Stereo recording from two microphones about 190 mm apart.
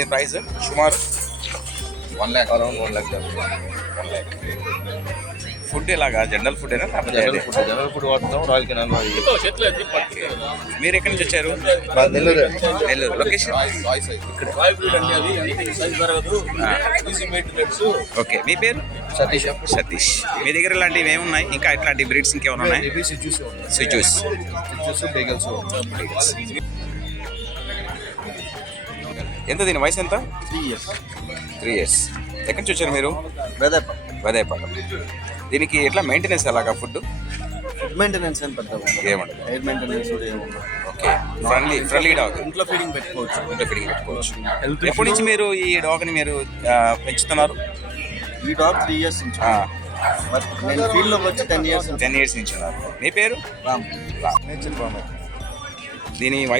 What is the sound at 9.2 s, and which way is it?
Speech, 35° right (ahead or behind).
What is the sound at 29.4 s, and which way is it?
A man's voice, centre (ahead or behind).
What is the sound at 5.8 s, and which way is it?
Speech, centre (ahead or behind).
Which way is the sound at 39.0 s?
Centre (ahead or behind).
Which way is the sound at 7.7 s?
40° left (ahead or behind).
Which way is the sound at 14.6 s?
45° right (ahead or behind).